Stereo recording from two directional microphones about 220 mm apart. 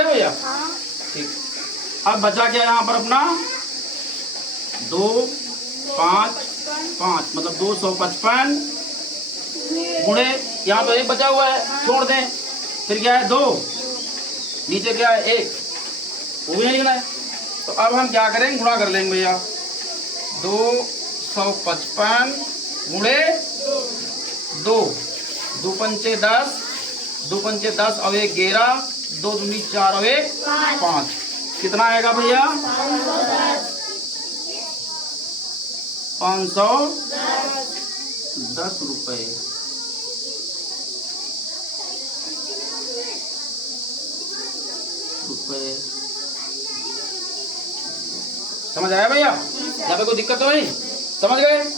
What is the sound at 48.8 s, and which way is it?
Speech, 5° right (ahead or behind).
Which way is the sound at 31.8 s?
Centre (ahead or behind).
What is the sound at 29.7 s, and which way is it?
Speech, 5° left (ahead or behind).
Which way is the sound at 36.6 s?
5° right (ahead or behind).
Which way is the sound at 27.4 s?
5° left (ahead or behind).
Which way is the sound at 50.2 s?
30° right (ahead or behind).